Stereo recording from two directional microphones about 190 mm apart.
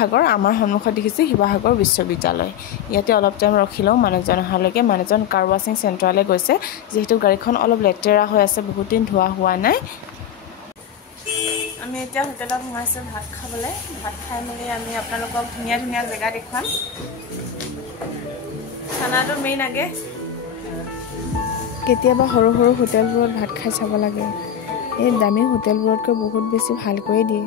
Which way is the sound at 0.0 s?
55° left (ahead or behind).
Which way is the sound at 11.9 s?
5° left (ahead or behind).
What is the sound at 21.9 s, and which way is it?
Speech, 55° left (ahead or behind).